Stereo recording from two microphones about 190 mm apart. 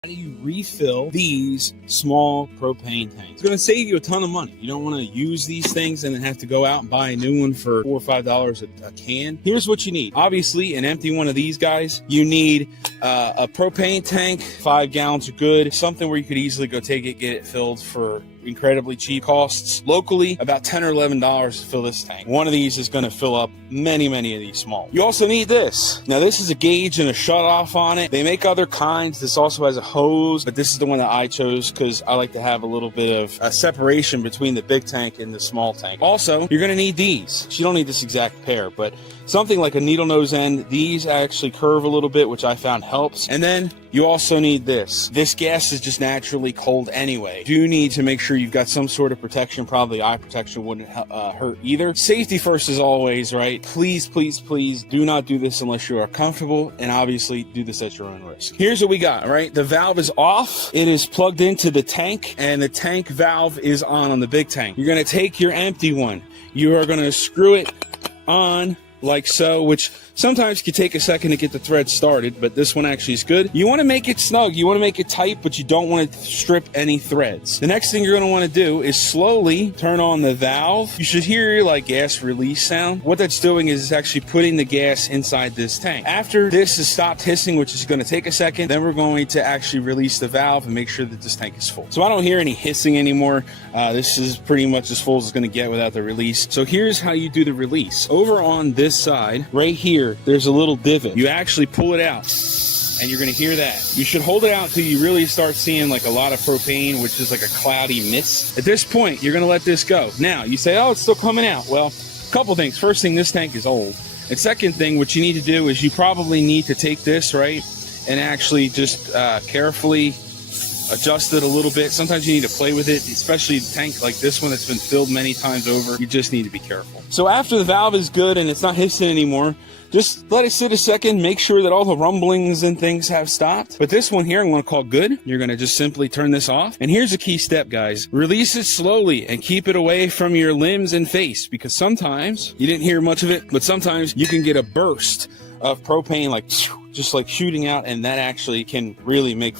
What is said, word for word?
How do you refill these small propane tanks? It's going to save you a ton of money. You don't want to use these things and then have to go out and buy a new one for four or five dollars a, a can. Here's what you need. Obviously, an empty one of these guys. You need uh, a propane tank. Five gallons are good. Something where you could easily go take it, get it filled for incredibly cheap costs. Locally, about ten or eleven dollars to fill this tank. One of these is going to fill up many, many of these small. You also need this. Now, this is a gauge and a shut off on it. They make other kinds. This also has a hose, but this is the one that I chose because I like to have a little bit of a separation between the big tank and the small tank. Also, you're going to need these. You don't need this exact pair, but something like a needle nose end. These actually curve a little bit, which I found helps. And then you also need this. This gas is just naturally cold anyway. You do need to make sure you've got some sort of protection. Probably eye protection wouldn't uh, hurt either. Safety first as always, right? Please, please, please do not do this unless you are comfortable, and obviously do this at your own risk. Here's what we got, right? The valve is off. It is plugged into the tank, and the tank valve is on on the big tank. You're going to take your empty one. You are going to screw it on like so, which sometimes can take a second to get the thread started, but this one actually is good. You want to make it snug. You want to make it tight, but you don't want to strip any threads. The next thing you're going to want to do is slowly turn on the valve. You should hear like gas release sound. What that's doing is it's actually putting the gas inside this tank. After this has stopped hissing, which is going to take a second, then we're going to actually release the valve and make sure that this tank is full. So I don't hear any hissing anymore. Uh, this is pretty much as full as it's going to get without the release. So here's how you do the release. Over on this side, right here, there's a little divot. You actually pull it out, and you're going to hear that. You should hold it out until you really start seeing like a lot of propane, which is like a cloudy mist. At this point, you're going to let this go. Now, you say, oh, it's still coming out. Well, a couple things. First thing, this tank is old. And second thing, what you need to do is you probably need to take this, right, and actually just uh, carefully adjust it a little bit. Sometimes you need to play with it, especially a tank like this one that's been filled many times over. You just need to be careful. So after the valve is good and it's not hissing anymore, just let it sit a second, make sure that all the rumblings and things have stopped. But this one here, I'm going to call good. You're going to just simply turn this off. And here's a key step, guys. Release it slowly and keep it away from your limbs and face, because sometimes, you didn't hear much of it, but sometimes you can get a burst of propane, like just like shooting out, and that actually can really make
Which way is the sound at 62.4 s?
90° left.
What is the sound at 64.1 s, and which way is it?
Speech, 65° left (ahead or behind).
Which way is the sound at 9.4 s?
25° left (ahead or behind).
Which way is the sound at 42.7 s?
30° left (ahead or behind).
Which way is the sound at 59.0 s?
70° left (ahead or behind).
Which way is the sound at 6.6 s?
65° left (ahead or behind).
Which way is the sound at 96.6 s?
75° left (ahead or behind).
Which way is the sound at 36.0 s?
65° left (ahead or behind).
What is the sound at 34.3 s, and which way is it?
Speech, 30° left (ahead or behind).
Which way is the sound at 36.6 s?
40° left (ahead or behind).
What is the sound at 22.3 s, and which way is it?
Speech, 35° left (ahead or behind).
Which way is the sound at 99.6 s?
30° left (ahead or behind).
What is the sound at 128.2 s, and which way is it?
Speech, 25° left (ahead or behind).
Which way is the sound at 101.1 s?
45° left (ahead or behind).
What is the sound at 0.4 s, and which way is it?
Speech, 30° left (ahead or behind).